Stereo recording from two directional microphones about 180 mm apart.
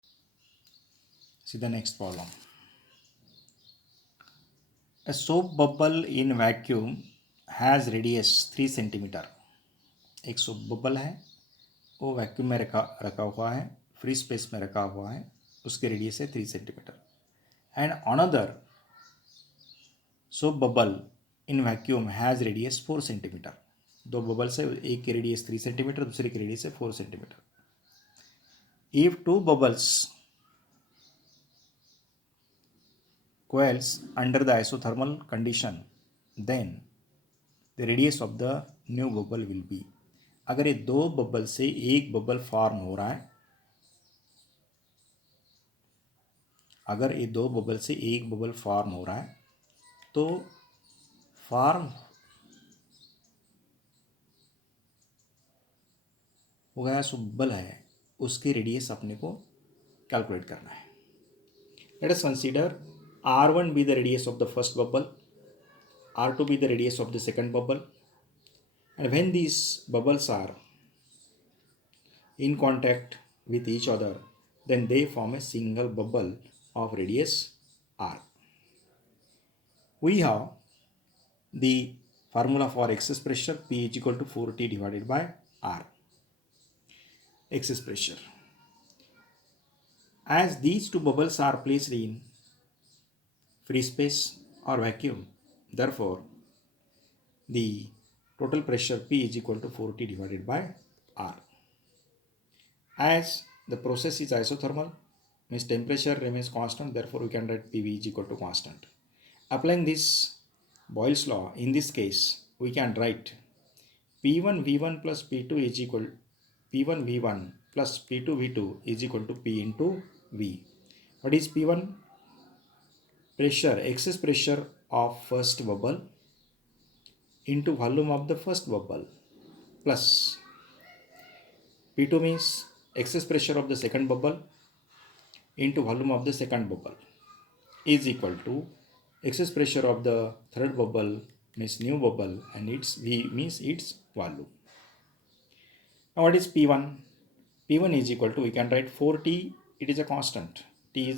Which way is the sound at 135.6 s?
35° left (ahead or behind).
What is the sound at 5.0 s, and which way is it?
Speech, 20° left (ahead or behind).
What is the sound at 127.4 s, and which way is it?
Speech, 35° left (ahead or behind).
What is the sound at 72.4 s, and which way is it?
Speech, 30° left (ahead or behind).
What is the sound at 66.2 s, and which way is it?
Speech, 45° left (ahead or behind).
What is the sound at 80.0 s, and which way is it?
Speech, 30° left (ahead or behind).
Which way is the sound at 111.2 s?
35° left (ahead or behind).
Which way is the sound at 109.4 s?
30° left (ahead or behind).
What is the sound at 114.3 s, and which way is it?
Speech, 35° left (ahead or behind).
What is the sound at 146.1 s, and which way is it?
Speech, 35° left (ahead or behind).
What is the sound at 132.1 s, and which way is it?
Speech, 30° left (ahead or behind).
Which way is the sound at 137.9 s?
30° left (ahead or behind).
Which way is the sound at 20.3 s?
25° left (ahead or behind).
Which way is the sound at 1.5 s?
30° left (ahead or behind).